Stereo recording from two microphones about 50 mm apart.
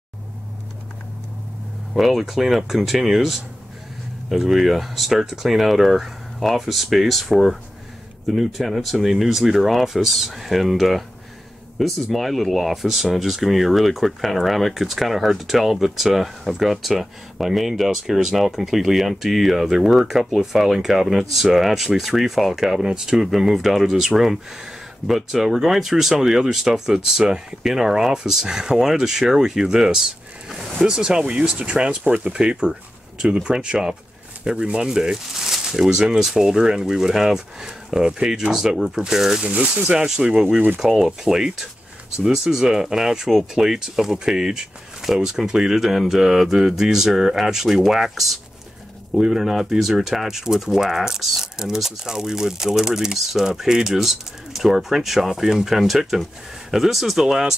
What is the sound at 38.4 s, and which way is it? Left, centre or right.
Speech, centre.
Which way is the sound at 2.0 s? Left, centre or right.
Centre.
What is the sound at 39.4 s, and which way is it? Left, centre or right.
Speech, right.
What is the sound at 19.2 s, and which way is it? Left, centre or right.
Speech, centre.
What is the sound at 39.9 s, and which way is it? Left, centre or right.
Speech, centre.